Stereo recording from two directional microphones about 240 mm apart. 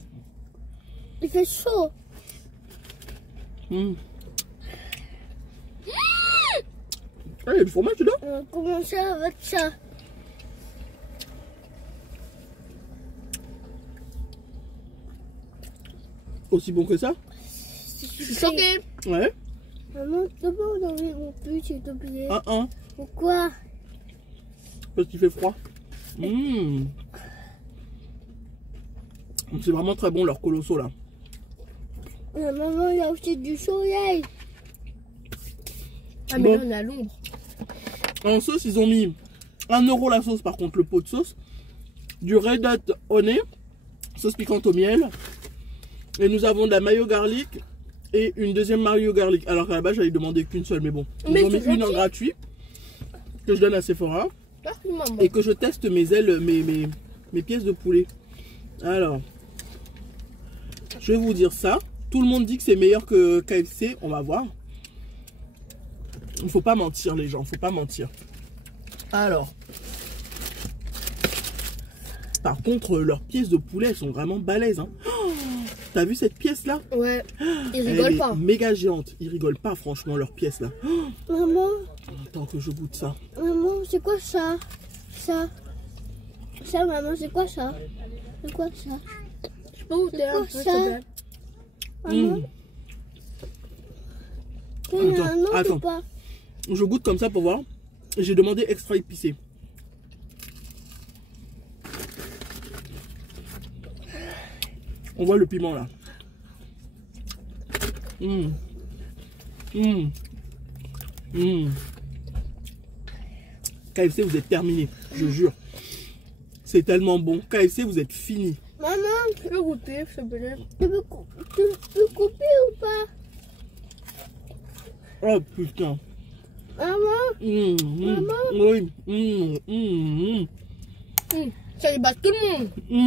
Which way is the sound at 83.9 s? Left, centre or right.
Centre.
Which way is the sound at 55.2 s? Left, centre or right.
Right.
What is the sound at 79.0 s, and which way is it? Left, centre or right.
Speech, right.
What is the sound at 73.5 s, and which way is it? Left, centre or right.
Speech, right.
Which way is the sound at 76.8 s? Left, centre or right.
Centre.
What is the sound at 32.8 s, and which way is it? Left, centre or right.
Speech, centre.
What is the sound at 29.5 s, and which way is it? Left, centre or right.
Speech, right.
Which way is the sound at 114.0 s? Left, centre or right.
Right.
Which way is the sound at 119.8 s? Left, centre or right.
Centre.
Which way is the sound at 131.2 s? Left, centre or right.
Centre.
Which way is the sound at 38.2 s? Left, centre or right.
Right.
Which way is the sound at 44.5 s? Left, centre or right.
Right.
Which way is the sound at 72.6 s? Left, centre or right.
Right.